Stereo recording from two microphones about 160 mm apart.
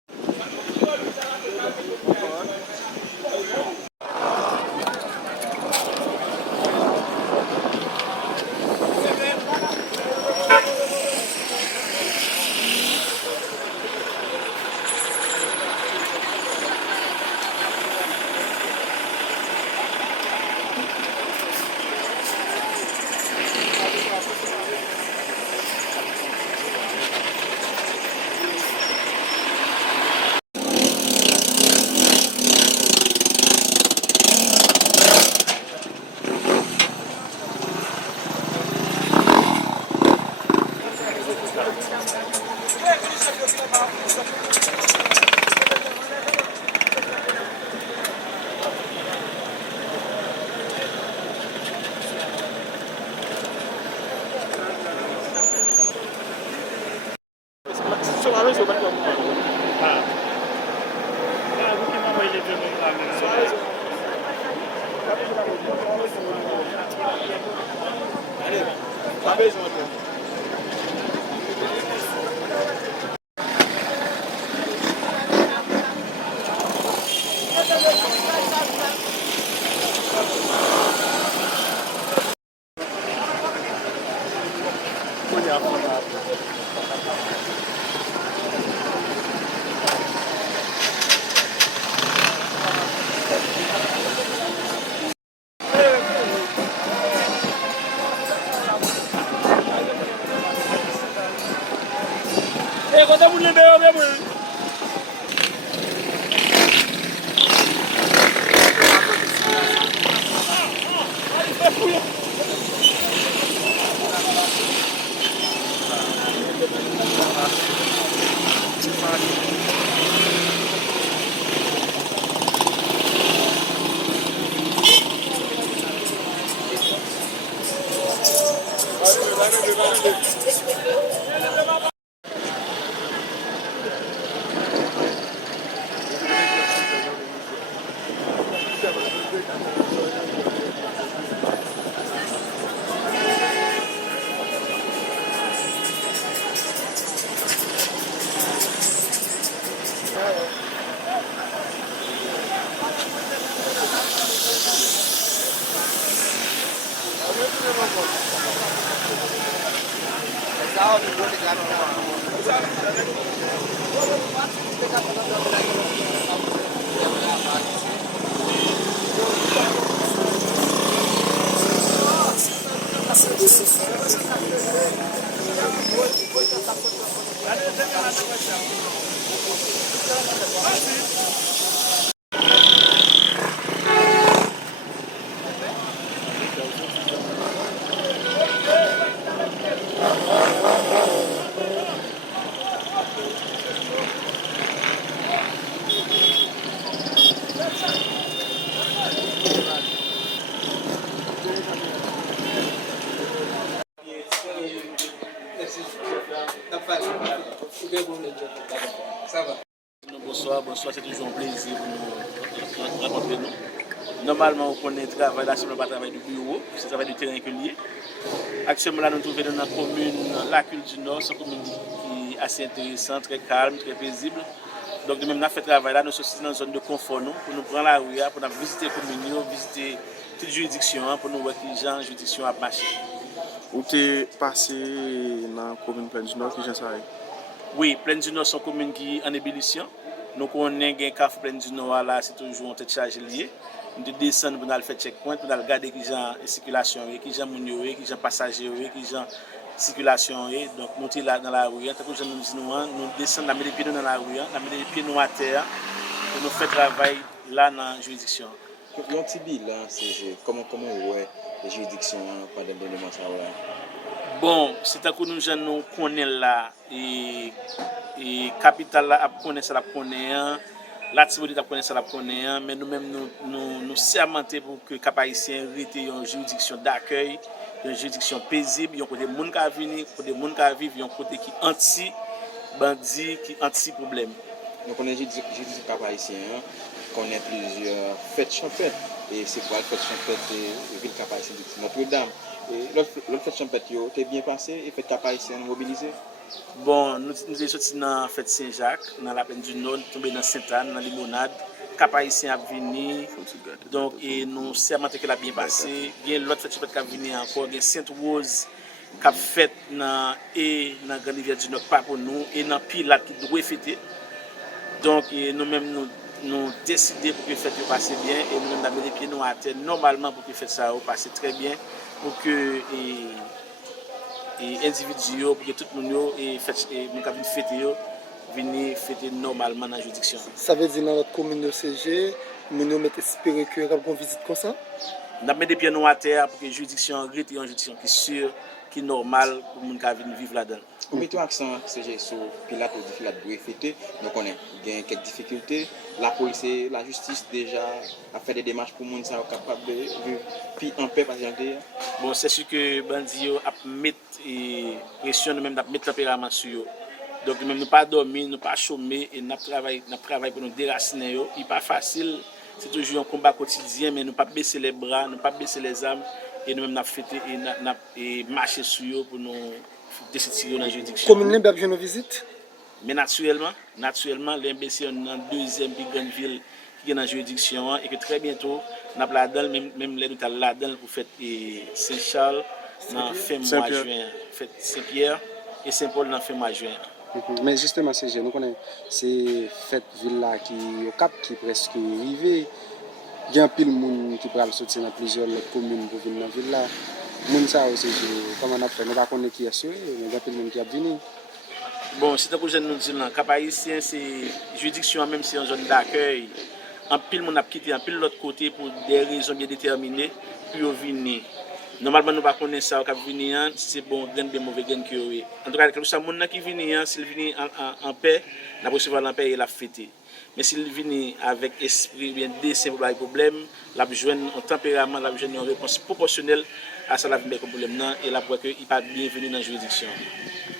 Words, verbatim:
Bonsoir, bonsoir, c'est toujours un plaisir pour nous rencontrer nous. Normalement, on connaît le travail, là, c'est pas travail du bureau, c'est le travail du terrain que lié. Actuellement, là, nous nous trouvons dans la commune Lac-Cul du Nord, c'est une commune qui est assez intéressante, très calme, très paisible. Donc, de même, nous avons fait le travail là, nous sommes dans une zone de confort, nous, pour nous prendre la rue, pour nous visiter la commune, visiter toute juridiction pour nous voir qui gens juridiction a marché. Ou t'es passé dans la commune Plaine du Nord qui j'en sais. Oui, Plaine du Nord sont commune qui en ébullition. Nous connaissons un caf Plaine du Nord là, c'est toujours en tête chargé lié. Nous descendons pour aller faire checkpoint pour aller regarder qui gens circulation, qui gens mounio, qui gens passagers, qui gens circulation et donc nous là dans la rue. Tant que nous nous nous descendons, nous mettons les pieds dans la rue, nous mettons les pieds nous à terre pour nous faire travail là dans la juridiction. Yon ti bilan c'est comment comment ouais les juridictions pendant le moment ça ouais. Bon, c'est à cause nous jeunes nous connaît là et et capitale là connaît ça la connaît la Tibonite connaît ça la connaît mais nous même nous nous nous sermenter pour que Cap Haïtien rete une juridiction d'accueil, une juridiction paisible, yon côté monde qui venir, côté monde qui vivre, yon côté qui anti bandit, qui anti problème. Donc on est juridiction Cap Haïtien connaît plusieurs fêtes champêtres et c'est quoi fête champêtre de ville Cap Haïtien de Notre-Dame et l'autre fête champêtre yo t'es bien passé et fête Cap Haïtien mobilisé. Bon, nous nous sommes sortis dans fête Saint-Jacques dans la Plaine du Nord, tombé dans Sainte-Anne dans Limonade, Cap Haïtien a venu donc et nous sermenté que l'a bien passé. Bien l'autre fête champêtre qui a venu encore, bien Sainte-Rose qui a fait dans et dans Grande Rivière du Nord pas pour nous et dans Pilat qui doit fêter. Donc nous même nous nous décider pour que le fait passe bien et nous avons mis les pieds nous à terre normalement pour que le fait ça passe très bien pour que et, et individus pour que tout le monde et fait et nous avons fêter venir fêter normalement dans la juridiction. Ça veut dire dans notre commune de C G nous nous mettons espérer que y aura une visite comme ça. Nous avons mis les pieds nous à terre pour que la juridiction reste une juridiction qui est sûre, qui est normale pour nous venir vivre là-dedans. Nous mettons accent C G sur Pilat ou Pilat doit fêter donc on a quelques difficultés. La police et la justice déjà a fait des démarches pour les gens capables de vivre puis en paix par exemple. Bon, c'est sûr que bandi a mettre pression même mettre tempérament sur eux. Donc même nous pas dormir, nous pas chômer et nous travail nous travail pour nous déraciner eux. Il pas facile, c'est toujours un combat quotidien mais nous pas baisser les bras, nous pas baisser les armes et nous même n'a fêter et et marcher sur eux pour nous décider dans la juridiction. Commune Limberg je nous visite. Mais naturellement, naturellement, l'imbécile est dans deuxième plus grande ville qui est dans la juridiction et que très bientôt, nous avons là-dedans, même, même les nous là-dedans pour faire Saint-Charles dans fin mois juin, fait Saint-Pierre et Saint-Paul dans fin mois juin. Mais justement, c'est nous connaissons ces fêtes ville là qui au Cap qui presque arrivé. Il y a un pile monde qui peut sortir dans plusieurs communes pour venir dans la ville là. Moun ça aussi comment on a fait, nous pas connaître qui est sûr, mais il y a pile monde qui a venu. Bon, c'est un projet nous dit là, Cap Haïtien c'est juridiction même c'est une zone d'accueil. En pile monde a quitté en pile l'autre côté pour des raisons bien déterminées puis venir. Normalement nous pas connaître ça cap venir c'est bon gain de mauvais gain que oui. En tout cas quelque chose monde qui venir s'il vient en, en, en paix, la recevoir en paix et la fêter. Mais s'il vient avec esprit bien dessin pour les problèmes, la joindre un tempérament, la joindre une réponse proportionnelle à ça la comme problème et la voit que il pas bienvenu dans la juridiction.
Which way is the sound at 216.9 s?
Centre (ahead or behind).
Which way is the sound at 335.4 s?
15° left (ahead or behind).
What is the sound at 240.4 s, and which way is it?
A man's voice, 5° left (ahead or behind).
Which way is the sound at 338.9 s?
15° left (ahead or behind).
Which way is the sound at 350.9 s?
45° right (ahead or behind).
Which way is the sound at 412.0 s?
5° left (ahead or behind).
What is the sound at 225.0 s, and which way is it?
A man's voice, centre (ahead or behind).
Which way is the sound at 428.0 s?
10° left (ahead or behind).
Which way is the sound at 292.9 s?
50° right (ahead or behind).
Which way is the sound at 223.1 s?
Centre (ahead or behind).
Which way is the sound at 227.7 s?
5° left (ahead or behind).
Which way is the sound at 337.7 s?
40° left (ahead or behind).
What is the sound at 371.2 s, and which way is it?
A man's voice, 10° left (ahead or behind).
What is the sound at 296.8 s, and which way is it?
A man's voice, 15° left (ahead or behind).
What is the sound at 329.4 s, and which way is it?
A man's voice, 15° left (ahead or behind).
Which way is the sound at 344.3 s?
45° right (ahead or behind).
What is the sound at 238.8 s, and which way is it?
A man's voice, centre (ahead or behind).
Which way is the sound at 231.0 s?
5° left (ahead or behind).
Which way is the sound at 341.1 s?
50° right (ahead or behind).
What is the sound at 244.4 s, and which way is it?
A man's voice, 15° left (ahead or behind).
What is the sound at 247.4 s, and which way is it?
A man's voice, 10° left (ahead or behind).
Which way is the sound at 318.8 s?
15° left (ahead or behind).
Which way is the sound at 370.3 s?
60° left (ahead or behind).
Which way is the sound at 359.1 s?
15° left (ahead or behind).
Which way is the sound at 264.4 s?
Centre (ahead or behind).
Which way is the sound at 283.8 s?
10° left (ahead or behind).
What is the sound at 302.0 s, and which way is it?
A man's voice, 15° left (ahead or behind).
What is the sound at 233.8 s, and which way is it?
A man's voice, 30° left (ahead or behind).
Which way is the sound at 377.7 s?
10° left (ahead or behind).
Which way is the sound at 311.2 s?
10° left (ahead or behind).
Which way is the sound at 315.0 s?
15° left (ahead or behind).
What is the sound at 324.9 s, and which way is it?
Speech, 45° left (ahead or behind).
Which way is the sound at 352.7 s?
15° left (ahead or behind).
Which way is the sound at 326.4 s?
15° left (ahead or behind).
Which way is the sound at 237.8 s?
10° left (ahead or behind).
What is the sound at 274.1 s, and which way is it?
A man's voice, 10° left (ahead or behind).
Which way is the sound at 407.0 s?
10° left (ahead or behind).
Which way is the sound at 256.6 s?
5° left (ahead or behind).